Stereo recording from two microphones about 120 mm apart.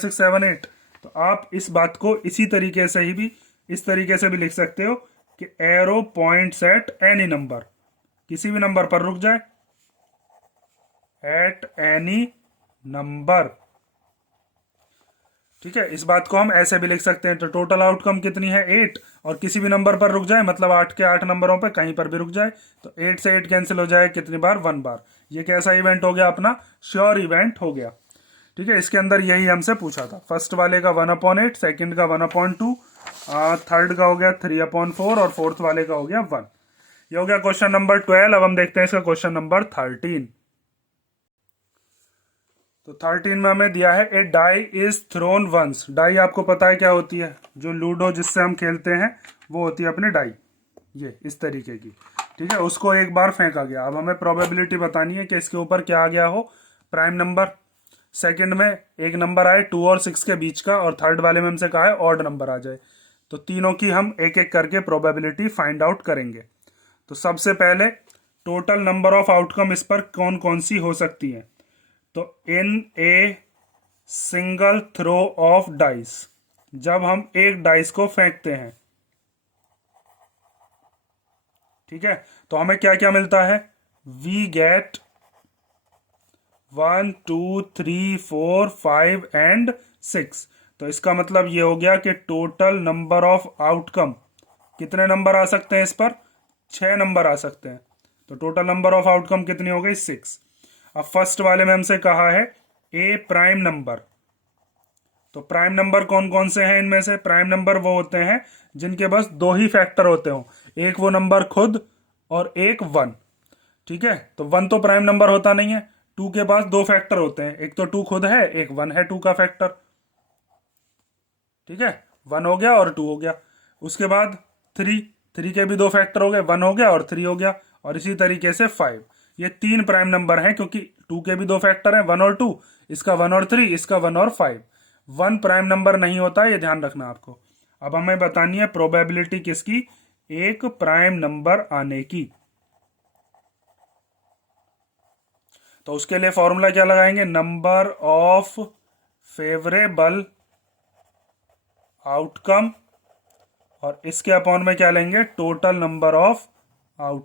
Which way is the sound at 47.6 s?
20° left (ahead or behind).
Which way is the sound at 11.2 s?
50° left (ahead or behind).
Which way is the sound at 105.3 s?
60° left (ahead or behind).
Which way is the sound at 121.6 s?
45° left (ahead or behind).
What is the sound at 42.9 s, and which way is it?
Speech, 30° left (ahead or behind).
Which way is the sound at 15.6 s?
50° left (ahead or behind).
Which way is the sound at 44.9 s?
60° left (ahead or behind).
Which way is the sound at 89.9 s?
60° left (ahead or behind).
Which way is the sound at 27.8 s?
40° left (ahead or behind).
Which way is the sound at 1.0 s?
55° left (ahead or behind).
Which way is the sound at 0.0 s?
35° left (ahead or behind).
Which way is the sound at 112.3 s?
45° left (ahead or behind).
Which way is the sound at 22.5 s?
45° left (ahead or behind).